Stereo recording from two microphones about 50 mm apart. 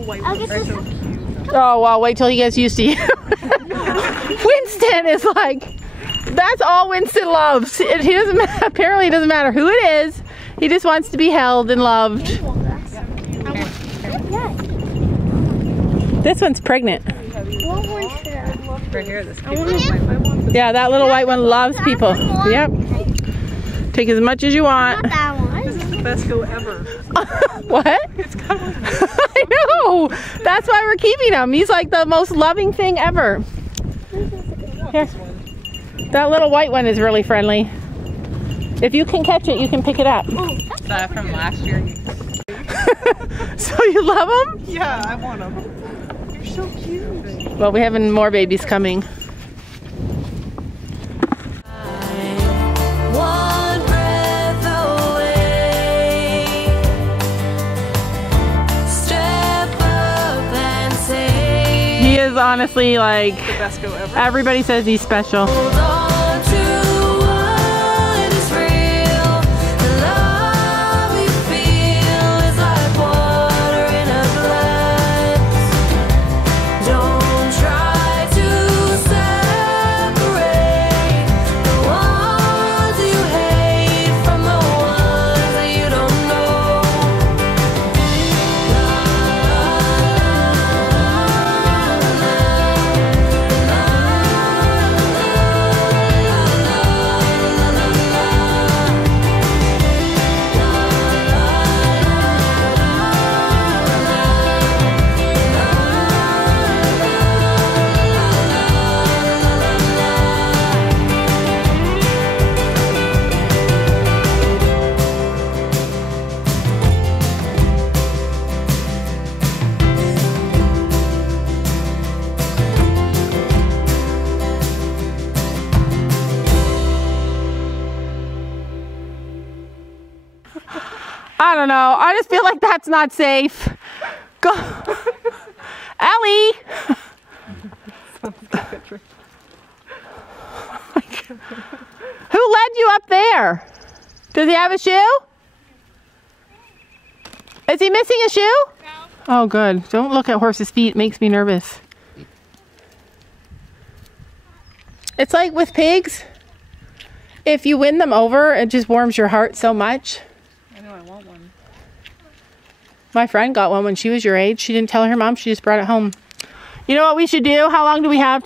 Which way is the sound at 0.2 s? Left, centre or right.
Left.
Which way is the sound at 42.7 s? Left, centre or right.
Centre.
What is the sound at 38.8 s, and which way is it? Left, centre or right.
Speech, left.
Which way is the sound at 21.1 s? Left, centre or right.
Left.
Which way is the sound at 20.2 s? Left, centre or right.
Left.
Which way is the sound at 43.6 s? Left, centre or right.
Centre.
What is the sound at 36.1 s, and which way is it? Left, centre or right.
Speech, left.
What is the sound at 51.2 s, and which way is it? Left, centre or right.
Music, left.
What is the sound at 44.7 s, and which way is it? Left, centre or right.
Speech, centre.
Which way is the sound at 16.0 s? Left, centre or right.
Left.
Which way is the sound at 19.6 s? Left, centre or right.
Centre.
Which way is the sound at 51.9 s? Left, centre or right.
Centre.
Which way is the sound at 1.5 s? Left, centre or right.
Centre.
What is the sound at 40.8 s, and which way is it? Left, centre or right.
Speech, centre.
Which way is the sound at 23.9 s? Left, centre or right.
Left.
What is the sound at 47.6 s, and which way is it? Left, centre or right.
Speech, centre.